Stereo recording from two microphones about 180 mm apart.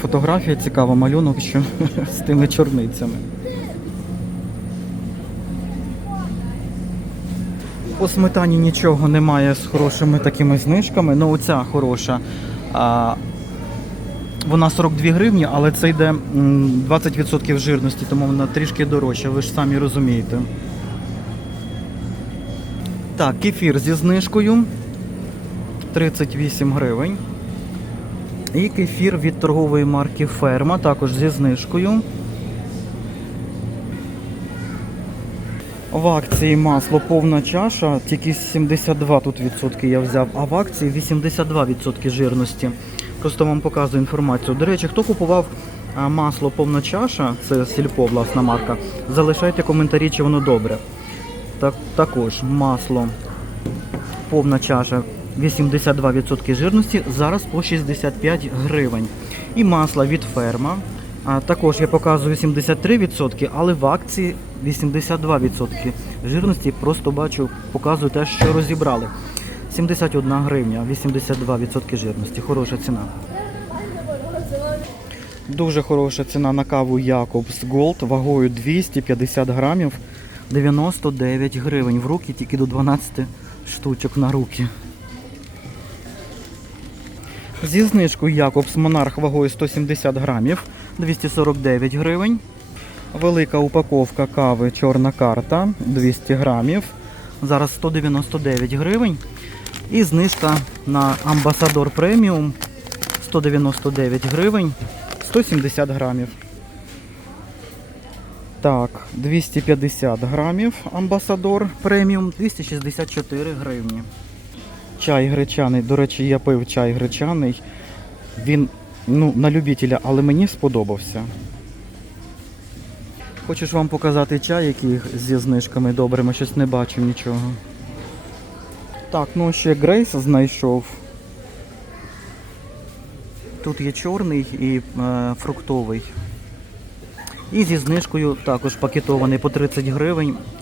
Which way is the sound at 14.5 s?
5° right (ahead or behind).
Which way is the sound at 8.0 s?
10° right (ahead or behind).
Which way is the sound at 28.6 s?
15° right (ahead or behind).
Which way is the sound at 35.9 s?
10° right (ahead or behind).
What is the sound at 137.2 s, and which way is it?
Speech, 10° right (ahead or behind).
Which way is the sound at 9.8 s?
15° right (ahead or behind).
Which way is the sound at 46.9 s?
10° right (ahead or behind).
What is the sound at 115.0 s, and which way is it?
Speech, 10° right (ahead or behind).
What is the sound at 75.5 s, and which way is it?
Speech, 5° right (ahead or behind).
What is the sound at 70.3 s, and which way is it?
Speech, 10° right (ahead or behind).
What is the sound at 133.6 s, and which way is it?
Speech, 15° right (ahead or behind).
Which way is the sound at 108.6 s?
10° right (ahead or behind).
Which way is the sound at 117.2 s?
10° right (ahead or behind).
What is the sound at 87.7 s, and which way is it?
Speech, 5° right (ahead or behind).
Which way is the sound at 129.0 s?
10° right (ahead or behind).